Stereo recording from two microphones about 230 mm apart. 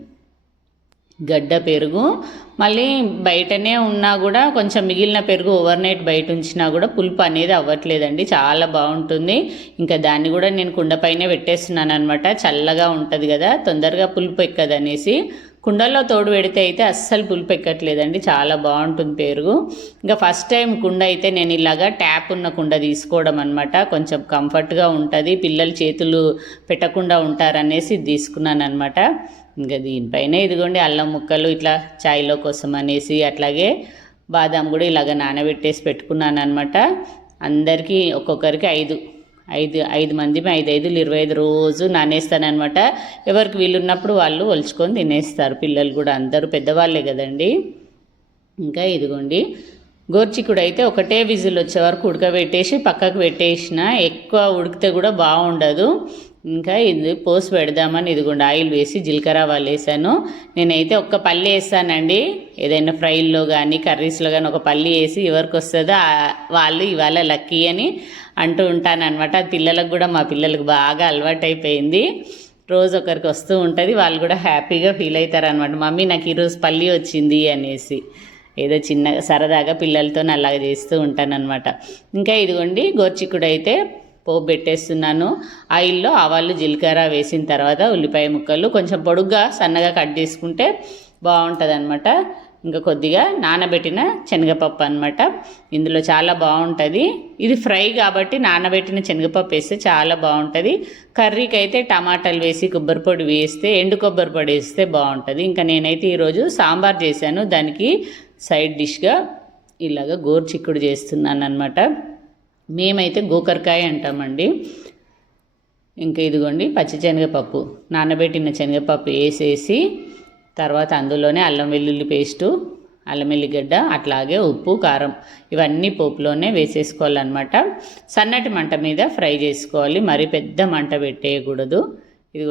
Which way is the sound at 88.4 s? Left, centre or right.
Centre.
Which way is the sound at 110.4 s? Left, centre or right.
Centre.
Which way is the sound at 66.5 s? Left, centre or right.
Centre.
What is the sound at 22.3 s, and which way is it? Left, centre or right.
Speech, centre.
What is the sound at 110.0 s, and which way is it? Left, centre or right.
Speech, right.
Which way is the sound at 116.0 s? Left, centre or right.
Centre.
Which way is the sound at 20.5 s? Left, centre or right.
Centre.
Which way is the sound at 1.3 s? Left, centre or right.
Centre.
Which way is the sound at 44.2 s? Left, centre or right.
Centre.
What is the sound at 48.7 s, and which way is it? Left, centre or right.
Speech, centre.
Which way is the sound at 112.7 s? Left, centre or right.
Centre.